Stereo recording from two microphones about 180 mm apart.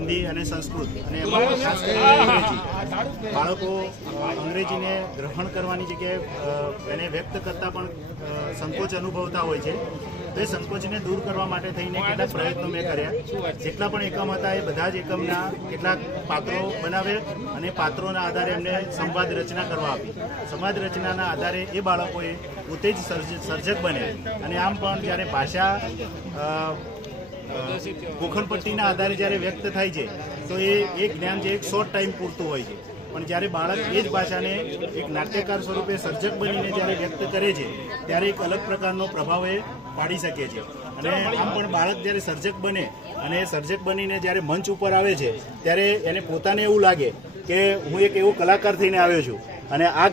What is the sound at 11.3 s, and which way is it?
Speech, 15° right (ahead or behind).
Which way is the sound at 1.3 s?
60° right (ahead or behind).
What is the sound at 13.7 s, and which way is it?
Speech, 20° right (ahead or behind).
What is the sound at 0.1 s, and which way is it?
Speech, 15° right (ahead or behind).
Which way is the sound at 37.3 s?
35° right (ahead or behind).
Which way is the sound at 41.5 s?
45° right (ahead or behind).